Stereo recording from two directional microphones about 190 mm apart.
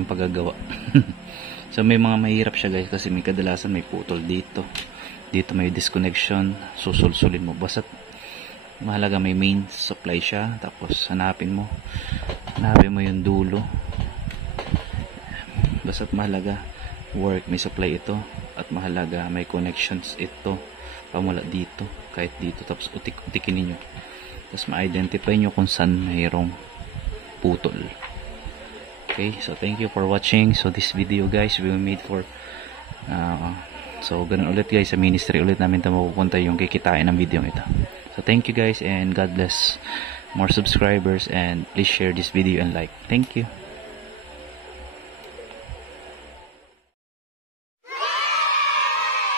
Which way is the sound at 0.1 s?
35° right (ahead or behind).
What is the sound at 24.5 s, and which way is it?
Speech, 45° right (ahead or behind).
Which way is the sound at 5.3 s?
45° right (ahead or behind).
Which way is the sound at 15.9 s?
45° right (ahead or behind).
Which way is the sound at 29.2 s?
40° right (ahead or behind).